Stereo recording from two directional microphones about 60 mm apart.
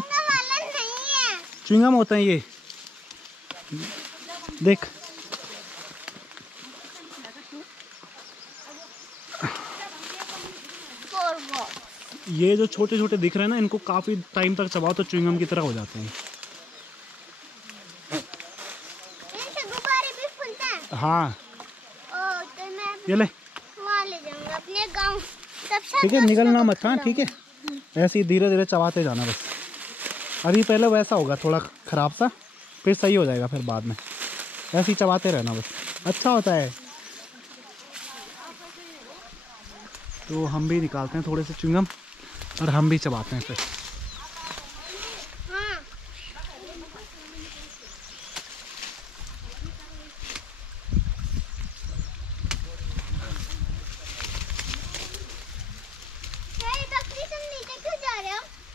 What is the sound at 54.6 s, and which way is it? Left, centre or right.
Horse, right.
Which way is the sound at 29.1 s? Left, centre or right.
Right.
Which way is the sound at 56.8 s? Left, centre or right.
Centre.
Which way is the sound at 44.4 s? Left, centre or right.
Right.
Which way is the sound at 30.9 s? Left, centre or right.
Left.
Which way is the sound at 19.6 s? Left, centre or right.
Right.